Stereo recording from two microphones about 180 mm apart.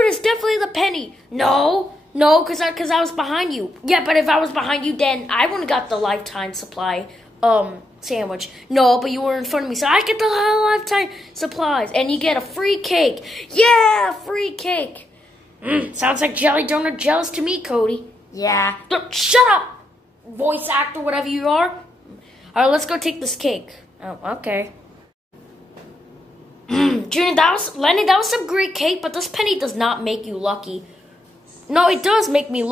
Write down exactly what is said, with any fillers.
It's definitely the penny. No, no, because I, cause I was behind you. Yeah, but if I was behind you, then I wouldn't have got the lifetime supply um, sandwich. No, but you were in front of me, so I get the lifetime supplies. And you get a free cake. Yeah, free cake. Mm, sounds like Jelly Donut jealous to me, Cody. Yeah. Look, shut up, voice actor, whatever you are. All right, let's go take this cake. Oh, okay. Junior, that was, Lenny, that was some great cake, but this penny does not make you lucky. No, it does make me lucky.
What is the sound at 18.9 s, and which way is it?
A woman's voice, centre (ahead or behind).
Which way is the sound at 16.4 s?
10° right (ahead or behind).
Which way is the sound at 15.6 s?
10° right (ahead or behind).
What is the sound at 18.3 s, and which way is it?
Speech, 20° left (ahead or behind).